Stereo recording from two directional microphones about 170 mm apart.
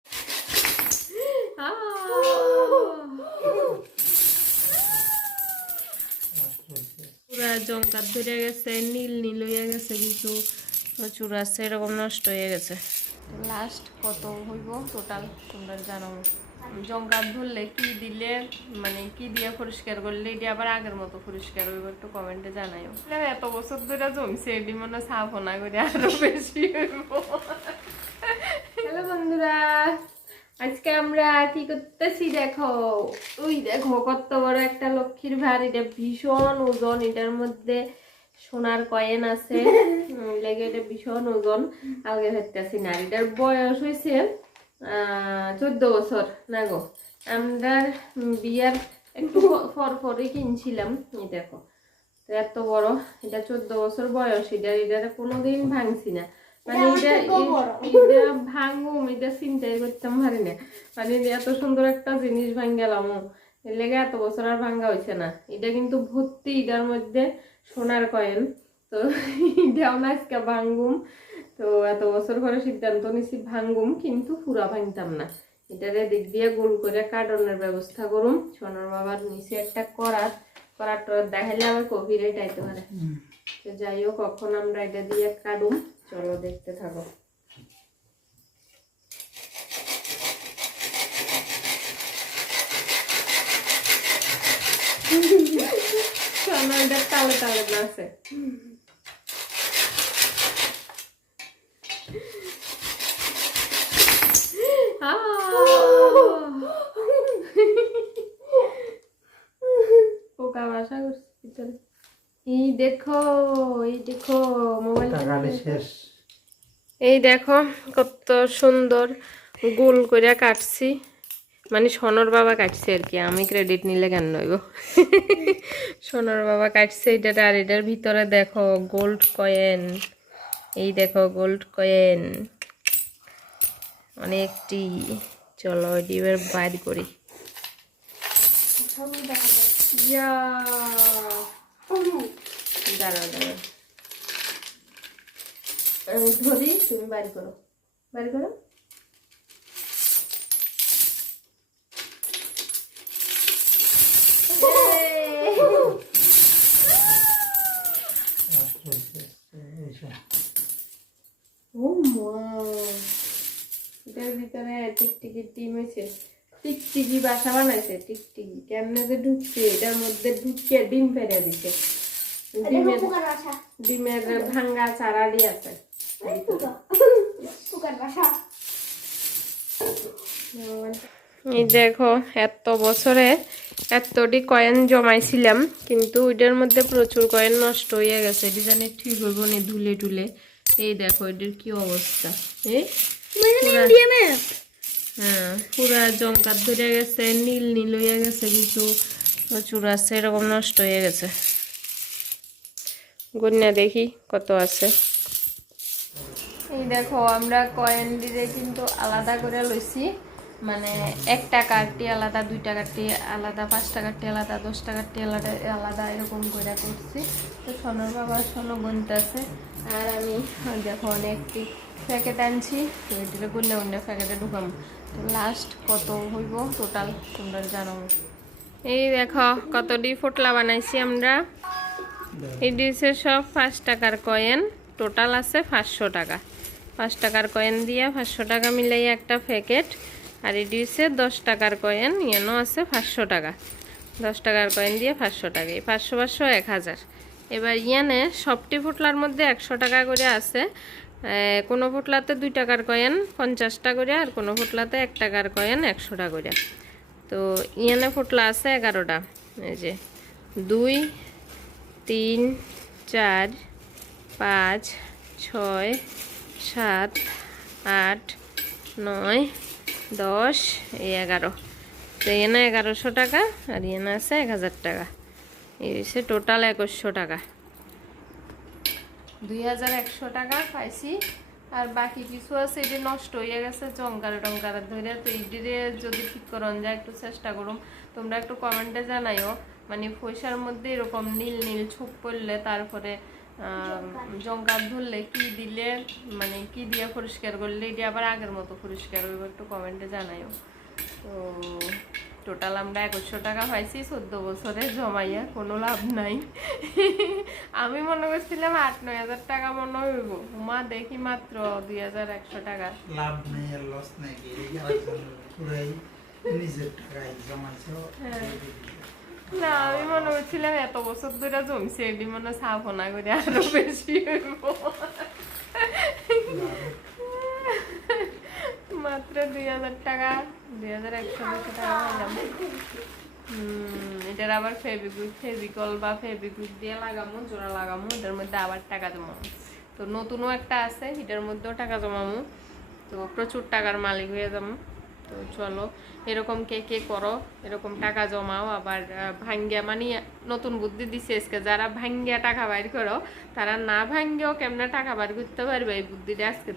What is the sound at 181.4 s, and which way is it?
Speech, 10° left (ahead or behind).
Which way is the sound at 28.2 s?
10° right (ahead or behind).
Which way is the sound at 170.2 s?
5° left (ahead or behind).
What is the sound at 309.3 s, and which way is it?
A woman's voice, 10° right (ahead or behind).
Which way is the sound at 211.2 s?
Centre (ahead or behind).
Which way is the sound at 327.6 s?
10° right (ahead or behind).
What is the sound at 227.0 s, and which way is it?
A woman's voice, centre (ahead or behind).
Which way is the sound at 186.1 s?
Centre (ahead or behind).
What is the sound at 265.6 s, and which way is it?
Speech, 5° left (ahead or behind).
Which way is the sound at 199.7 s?
5° left (ahead or behind).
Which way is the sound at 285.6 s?
5° right (ahead or behind).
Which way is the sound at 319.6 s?
15° right (ahead or behind).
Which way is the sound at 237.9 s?
10° left (ahead or behind).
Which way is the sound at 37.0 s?
Centre (ahead or behind).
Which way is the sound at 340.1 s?
5° right (ahead or behind).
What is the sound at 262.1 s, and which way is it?
Speech, 5° left (ahead or behind).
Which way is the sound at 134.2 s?
5° right (ahead or behind).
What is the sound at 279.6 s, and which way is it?
Speech, 5° right (ahead or behind).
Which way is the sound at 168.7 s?
5° left (ahead or behind).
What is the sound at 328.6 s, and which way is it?
A woman's voice, 10° right (ahead or behind).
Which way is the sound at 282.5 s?
Centre (ahead or behind).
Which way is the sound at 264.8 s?
15° left (ahead or behind).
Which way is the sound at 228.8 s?
5° left (ahead or behind).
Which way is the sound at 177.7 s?
30° left (ahead or behind).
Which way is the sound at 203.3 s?
5° right (ahead or behind).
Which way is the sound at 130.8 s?
5° right (ahead or behind).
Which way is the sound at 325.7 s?
10° right (ahead or behind).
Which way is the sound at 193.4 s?
60° left (ahead or behind).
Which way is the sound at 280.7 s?
20° right (ahead or behind).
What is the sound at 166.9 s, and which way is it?
Speech, centre (ahead or behind).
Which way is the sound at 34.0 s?
Centre (ahead or behind).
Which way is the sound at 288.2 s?
10° right (ahead or behind).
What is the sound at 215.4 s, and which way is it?
Speech, 20° right (ahead or behind).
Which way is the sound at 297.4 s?
5° right (ahead or behind).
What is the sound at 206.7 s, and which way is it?
Speech, 15° right (ahead or behind).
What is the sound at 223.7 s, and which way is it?
A woman's voice, centre (ahead or behind).